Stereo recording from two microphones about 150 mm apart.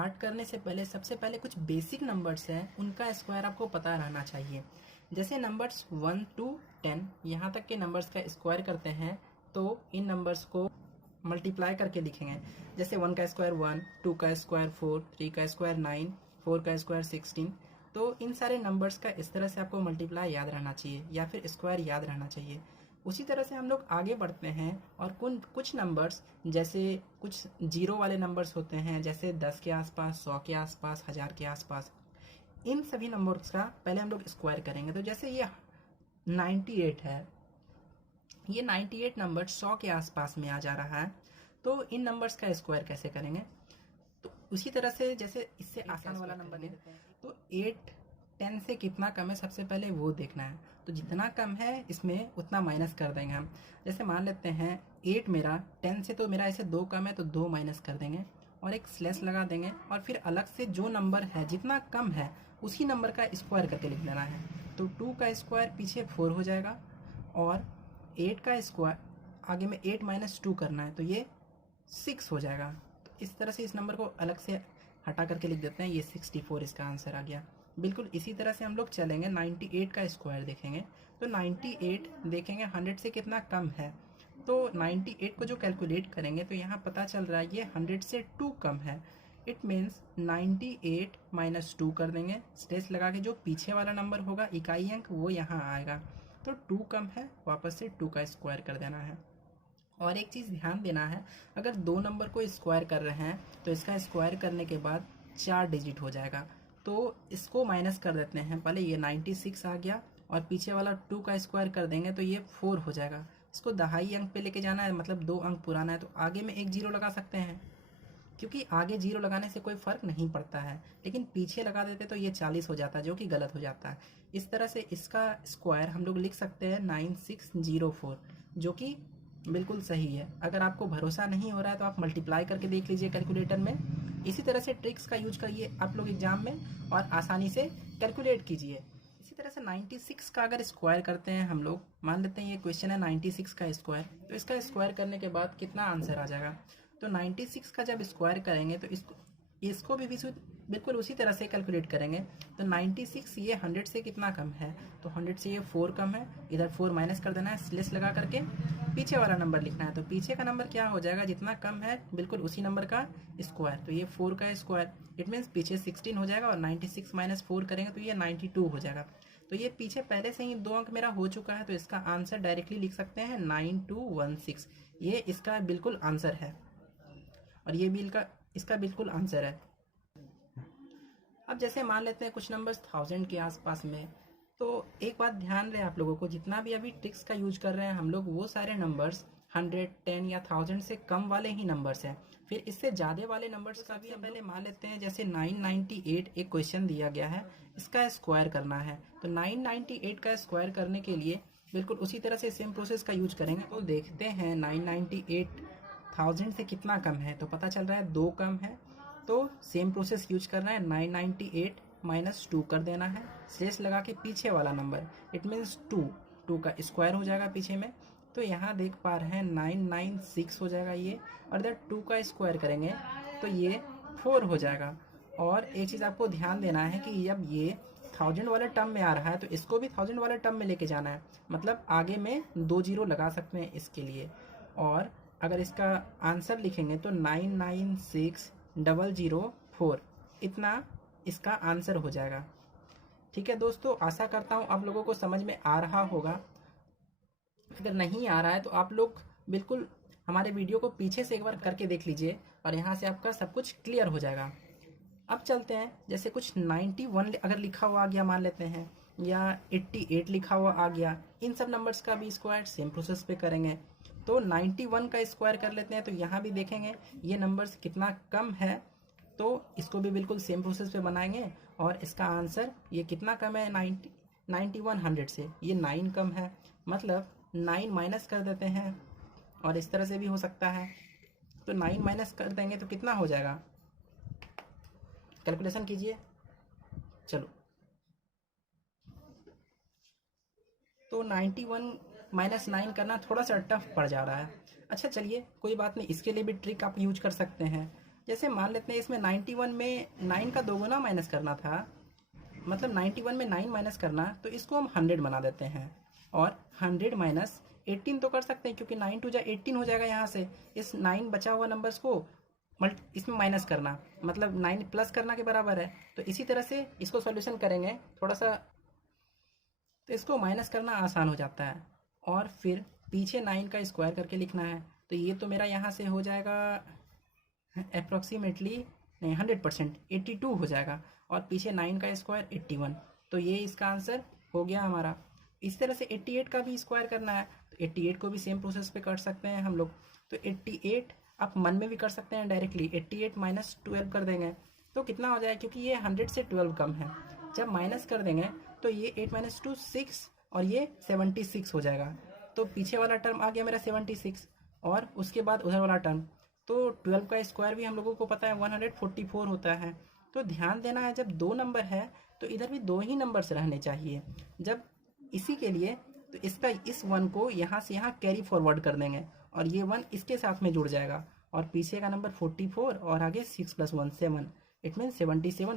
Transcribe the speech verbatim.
Start करने से पहले सबसे पहले कुछ बेसिक नंबर्स हैं, उनका स्क्वायर आपको पता रहना चाहिए। जैसे नंबर्स वन टू टेन यहाँ तक के नंबर्स का स्क्वायर करते हैं तो इन नंबर्स को मल्टीप्लाई करके लिखेंगे। जैसे वन का स्क्वायर वन, टू का स्क्वायर फोर, थ्री का स्क्वायर नाइन, फोर का स्क्वायर सिक्सटीन। तो इन सारे नंबर्स का इस तरह से आपको मल्टीप्लाई याद रहना चाहिए या फिर स्क्वायर याद रहना चाहिए। उसी तरह से हम लोग आगे बढ़ते हैं और कुछ नंबर्स जैसे कुछ जीरो वाले नंबर्स होते हैं, जैसे दस के आसपास, सौ के आसपास, हज़ार के आसपास, इन सभी नंबर्स का पहले हम लोग स्क्वायर करेंगे। तो जैसे ये अट्ठानवे है, ये अट्ठानवे नंबर सौ के आसपास में आ जा रहा है, तो इन नंबर्स का स्क्वायर कैसे करेंगे? तो उसी तरह से जैसे इससे आसान वाला नंबर ले लेते हैं, तो एट टेन से कितना कम है सबसे पहले वो देखना है। तो जितना कम है इसमें उतना माइनस कर देंगे हम। जैसे मान लेते हैं एट मेरा टेन से तो मेरा ऐसे दो कम है तो दो माइनस कर देंगे और एक स्लैश लगा देंगे और फिर अलग से जो नंबर है जितना कम है उसी नंबर का स्क्वायर करके लिख देना है। तो टू का स्क्वायर पीछे फोर हो जाएगा और एट का स्क्वायर आगे में एट माइनस टू करना है तो ये सिक्स हो जाएगा। तो इस तरह से इस नंबर को अलग से हटा करके लिख देते हैं, ये सिक्सटी फोर इसका आंसर आ गया। बिल्कुल इसी तरह से हम लोग चलेंगे, अट्ठानवे का स्क्वायर देखेंगे तो अट्ठानवे देखेंगे हंड्रेड से कितना कम है, तो अट्ठानवे को जो कैलकुलेट करेंगे तो यहाँ पता चल रहा है ये हंड्रेड से टू कम है। इट मीन्स अट्ठानवे माइनस टू कर देंगे, स्टेज लगा के जो पीछे वाला नंबर होगा इकाई अंक वो यहाँ आएगा। तो टू कम है, वापस से टू का स्क्वायर कर देना है। और एक चीज़ ध्यान देना है, अगर दो नंबर को स्क्वायर कर रहे हैं तो इसका स्क्वायर करने के बाद चार डिजिट हो जाएगा, तो इसको माइनस कर देते हैं। पहले ये छियानवे आ गया और पीछे वाला टू का स्क्वायर कर देंगे तो ये फोर हो जाएगा। इसको दहाई अंक पे लेके जाना है, मतलब दो अंक पुराना है, तो आगे में एक जीरो लगा सकते हैं क्योंकि आगे जीरो लगाने से कोई फ़र्क नहीं पड़ता है, लेकिन पीछे लगा देते तो ये चालीस हो जाता है जो कि गलत हो जाता है। इस तरह से इसका स्क्वायर हम लोग लिख सकते हैं नाइन सिक्स ज़ीरो फोर, जो कि बिल्कुल सही है। अगर आपको भरोसा नहीं हो रहा है तो आप मल्टीप्लाई करके देख लीजिए कैलकुलेटर में। इसी तरह से ट्रिक्स का यूज करिए आप लोग एग्जाम में और आसानी से कैलकुलेट कीजिए। इसी तरह से छियानवे का अगर स्क्वायर करते हैं हम लोग, मान लेते हैं ये क्वेश्चन है छियानवे का स्क्वायर, तो इसका स्क्वायर करने के बाद कितना आंसर आ जाएगा? तो छियानवे का जब स्क्वायर करेंगे तो इसको इसको भी बिल्कुल उसी तरह से कैलकुलेट करेंगे। तो छियानवे ये हंड्रेड से कितना कम है, तो हंड्रेड से ये फोर कम है, इधर फोर माइनस कर देना है, स्लेस लगा करके पीछे वाला नंबर लिखना है। तो पीछे का नंबर क्या हो जाएगा? जितना कम है बिल्कुल उसी नंबर का स्क्वायर। तो ये फोर का स्क्वायर, इट मीन्स पीछे सिक्सटीन हो जाएगा और छियानवे माइनस फोर करेंगे तो ये बानवे हो जाएगा। तो ये पीछे पहले से ही दो अंक मेरा हो चुका है, तो इसका आंसर डायरेक्टली लिख सकते हैं नाइन टू वन सिक्स। ये इसका बिल्कुल आंसर है और ये बिल का इसका बिल्कुल आंसर है। अब जैसे मान लेते हैं कुछ नंबर्स थाउजेंड के आसपास में, तो एक बात ध्यान रहे आप लोगों को, जितना भी अभी ट्रिक्स का यूज कर रहे हैं हम लोग वो सारे नंबर्स हंड्रेड, टेन या थाउजेंड से कम वाले ही नंबर्स हैं। फिर इससे ज़्यादा वाले नंबर्स का भी पहले मान लेते हैं, जैसे नाइन नाइन्टी एट एक क्वेश्चन दिया गया है। इसका स्क्वायर करना है। तो नाइन नाइन्टी एट का स्क्वायर करने के लिए बिल्कुल उसी तरह से सेम प्रोसेस का यूज करेंगे। तो देखते हैं नाइन नाइन्टी एट थाउजेंड से कितना कम है, तो पता चल रहा है दो कम है। तो सेम प्रोसेस यूज करना है, nine ninety eight minus two कर देना है, शेष लगा के पीछे वाला number, it means to, to का स्क्वायर हो जाएगा पीछे में। तो यहाँ देख पा रहे हैं नाइन नाइन सिक्स हो जाएगा ये, और इधर टू का स्क्वायर करेंगे तो ये फोर हो जाएगा। और एक चीज़ आपको ध्यान देना है कि जब ये थाउजेंड वाले टर्म में आ रहा है तो इसको भी थाउजेंड वाले टर्म में लेके जाना है, मतलब आगे में दो जीरो लगा सकते हैं इसके लिए। और अगर इसका आंसर लिखेंगे तो nine nine six double zero four, इतना इसका आंसर हो जाएगा। ठीक है दोस्तों, आशा करता हूँ आप लोगों को समझ में आ रहा होगा। अगर नहीं आ रहा है तो आप लोग बिल्कुल हमारे वीडियो को पीछे से एक बार करके देख लीजिए और यहाँ से आपका सब कुछ क्लियर हो जाएगा। अब चलते हैं, जैसे कुछ इक्यानवे अगर लिखा हुआ आ गया मान लेते हैं, या अट्ठासी लिखा हुआ आ गया, इन सब नंबर्स का भी स्क्वायर सेम प्रोसेस पे करेंगे। तो इक्यानवे का स्क्वायर कर लेते हैं, तो यहाँ भी देखेंगे ये नंबर्स कितना कम है, तो इसको भी बिल्कुल सेम प्रोसेस पे बनाएंगे और इसका आंसर ये कितना कम है नाइन्टी नाइन्टी वन हंड्रेड से, ये नाइन कम है, मतलब नाइन माइनस कर देते हैं, और इस तरह से भी हो सकता है। तो नाइन माइनस कर देंगे तो कितना हो जाएगा, कैलकुलेशन कीजिए। चलो, तो इक्यानवे माइनस नाइन करना थोड़ा सा टफ पड़ जा रहा है। अच्छा चलिए कोई बात नहीं, इसके लिए भी ट्रिक आप यूज कर सकते हैं। जैसे मान लेते हैं इसमें इक्यानवे में नाइन का दोगुना माइनस करना था, मतलब इक्यानवे में नाइन माइनस करना, तो इसको हम हंड्रेड बना देते हैं। और हंड्रेड माइनस एटीन तो कर सकते हैं, क्योंकि नाइन टू जा एटीन हो जाएगा। यहाँ से इस नाइन बचा हुआ नंबर्स को इसमें माइनस करना, मतलब नाइन प्लस करना के बराबर है। तो इसी तरह से इसको सॉल्यूशन करेंगे थोड़ा सा, तो इसको माइनस करना आसान हो जाता है। और फिर पीछे नाइन का स्क्वायर करके लिखना है, तो ये तो मेरा यहाँ से हो जाएगा अप्रॉक्सीमेटली नहीं हंड्रेड परसेंट एट्टी टू हो जाएगा, और पीछे नाइन का स्क्वायर एट्टी वन, तो ये इसका आंसर हो गया हमारा। इस तरह से अट्ठासी का भी स्क्वायर करना है, तो अट्ठासी को भी सेम प्रोसेस पे कर सकते हैं हम लोग। तो अट्ठासी आप मन में भी कर सकते हैं डायरेक्टली, अट्ठासी माइनस ट्वेल्व कर देंगे तो कितना हो जाएगा, क्योंकि ये हंड्रेड से ट्वेल्व कम है। जब माइनस कर देंगे तो ये एट माइनस टू सिक्स, और ये सेवेंटी सिक्स हो जाएगा। तो पीछे वाला टर्म आ गया मेरा सेवेंटी सिक्स, और उसके बाद उधर वाला टर्म, तो ट्वेल्व का स्क्वायर भी हम लोगों को पता है वन हंड्रेड फोर्टी फोर होता है। तो ध्यान देना है, जब दो नंबर है तो इधर भी दो ही नंबर्स रहने चाहिए। जब इसी के लिए तो इसका इस वन को यहाँ से यहाँ कैरी फॉरवर्ड कर देंगे, और ये वन इसके साथ में जुड़ जाएगा, और पीछे का नंबर फोर्टी फोर और आगे six plus one seven, it mean seventy seven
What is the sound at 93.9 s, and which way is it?
Speech, 60° right (ahead or behind).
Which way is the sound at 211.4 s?
50° right (ahead or behind).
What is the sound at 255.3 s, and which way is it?
Speech, 40° right (ahead or behind).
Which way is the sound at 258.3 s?
55° right (ahead or behind).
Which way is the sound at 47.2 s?
65° right (ahead or behind).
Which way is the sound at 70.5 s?
60° right (ahead or behind).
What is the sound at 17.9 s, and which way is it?
Speech, 45° right (ahead or behind).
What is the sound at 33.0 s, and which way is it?
Speech, 45° right (ahead or behind).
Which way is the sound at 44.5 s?
60° right (ahead or behind).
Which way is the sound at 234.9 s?
50° right (ahead or behind).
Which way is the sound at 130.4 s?
55° right (ahead or behind).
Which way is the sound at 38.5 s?
50° right (ahead or behind).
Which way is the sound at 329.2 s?
45° right (ahead or behind).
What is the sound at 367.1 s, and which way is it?
Speech, 50° right (ahead or behind).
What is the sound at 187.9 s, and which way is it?
A woman's voice, 50° right (ahead or behind).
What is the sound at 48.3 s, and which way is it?
Speech, 60° right (ahead or behind).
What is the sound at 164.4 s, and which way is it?
Speech, 55° right (ahead or behind).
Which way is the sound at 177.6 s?
55° right (ahead or behind).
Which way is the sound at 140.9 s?
65° right (ahead or behind).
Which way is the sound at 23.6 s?
50° right (ahead or behind).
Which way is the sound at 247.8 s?
45° right (ahead or behind).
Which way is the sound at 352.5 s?
50° right (ahead or behind).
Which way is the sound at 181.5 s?
50° right (ahead or behind).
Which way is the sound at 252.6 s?
35° right (ahead or behind).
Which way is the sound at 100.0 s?
55° right (ahead or behind).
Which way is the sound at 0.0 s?
45° right (ahead or behind).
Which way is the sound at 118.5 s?
60° right (ahead or behind).